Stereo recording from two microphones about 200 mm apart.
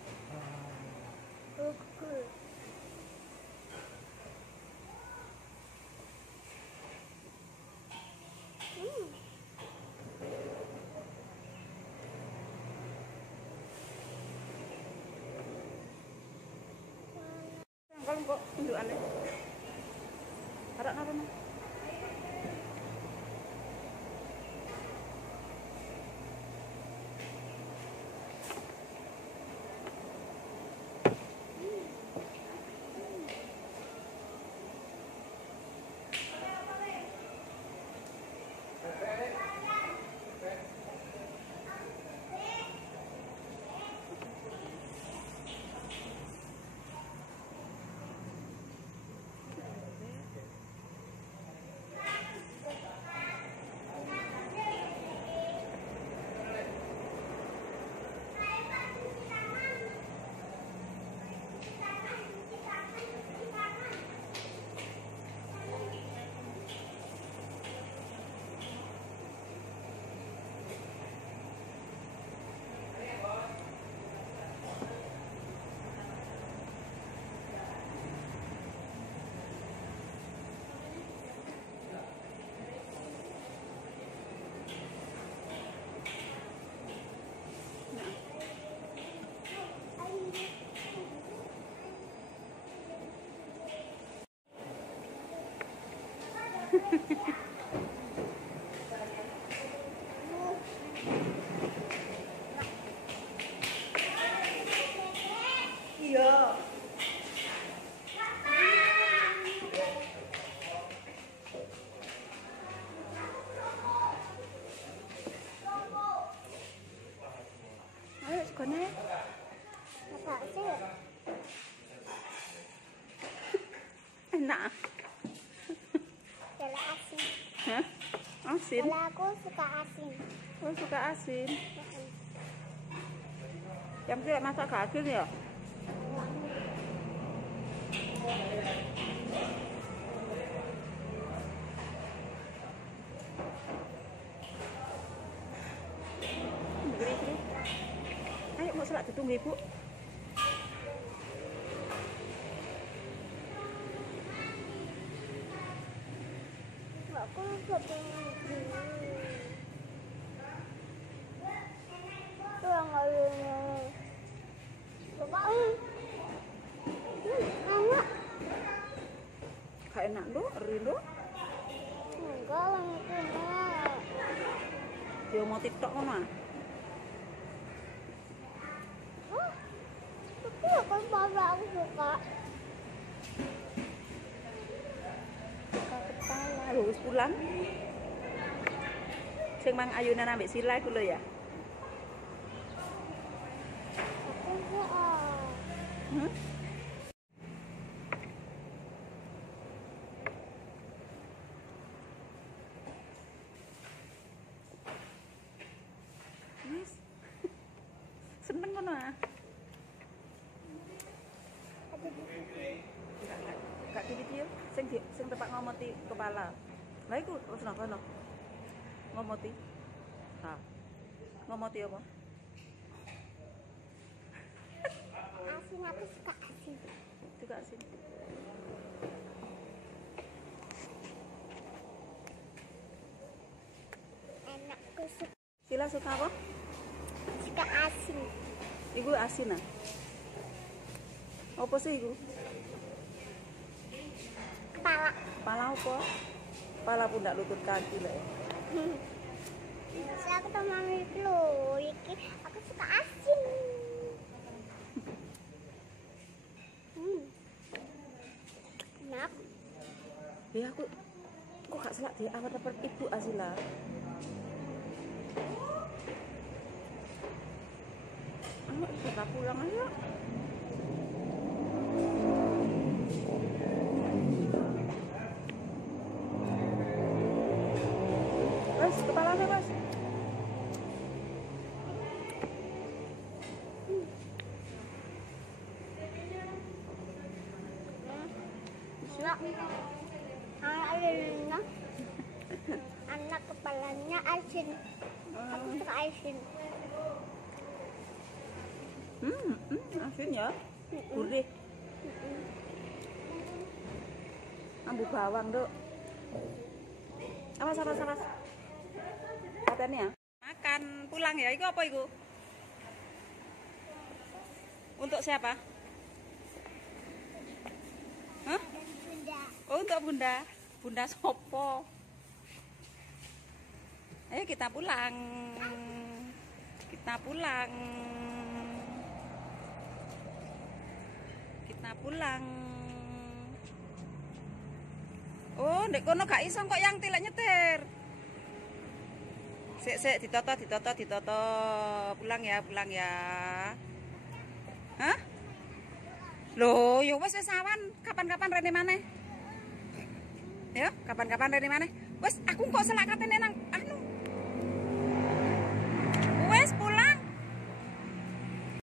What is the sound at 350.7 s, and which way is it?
Speech, centre (ahead or behind).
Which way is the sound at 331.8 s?
5° left (ahead or behind).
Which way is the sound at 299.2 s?
15° left (ahead or behind).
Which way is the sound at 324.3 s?
10° left (ahead or behind).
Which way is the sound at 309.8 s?
15° right (ahead or behind).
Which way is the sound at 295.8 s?
10° right (ahead or behind).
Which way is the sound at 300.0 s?
15° left (ahead or behind).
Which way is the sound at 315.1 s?
5° left (ahead or behind).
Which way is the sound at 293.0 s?
10° right (ahead or behind).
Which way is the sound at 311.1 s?
Centre (ahead or behind).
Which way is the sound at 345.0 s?
Centre (ahead or behind).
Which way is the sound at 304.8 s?
15° left (ahead or behind).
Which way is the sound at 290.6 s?
15° right (ahead or behind).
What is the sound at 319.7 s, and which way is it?
A woman's voice, centre (ahead or behind).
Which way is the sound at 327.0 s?
Centre (ahead or behind).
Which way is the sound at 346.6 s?
Centre (ahead or behind).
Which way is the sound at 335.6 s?
Centre (ahead or behind).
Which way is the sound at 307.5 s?
15° left (ahead or behind).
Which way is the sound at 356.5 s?
5° right (ahead or behind).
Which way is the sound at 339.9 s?
Centre (ahead or behind).